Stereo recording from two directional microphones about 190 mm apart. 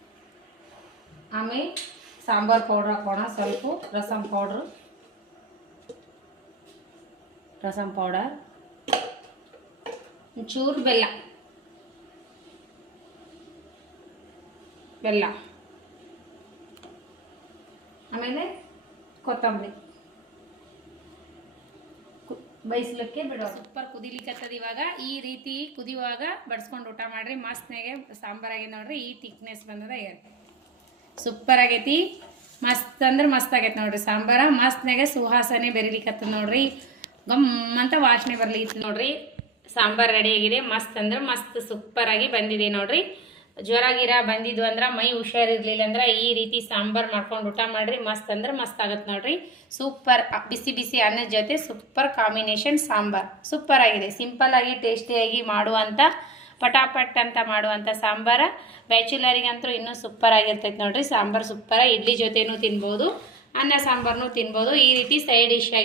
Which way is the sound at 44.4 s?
15° left (ahead or behind).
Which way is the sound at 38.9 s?
35° left (ahead or behind).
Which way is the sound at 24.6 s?
50° right (ahead or behind).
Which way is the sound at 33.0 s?
50° right (ahead or behind).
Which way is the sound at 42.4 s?
30° left (ahead or behind).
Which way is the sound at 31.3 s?
50° right (ahead or behind).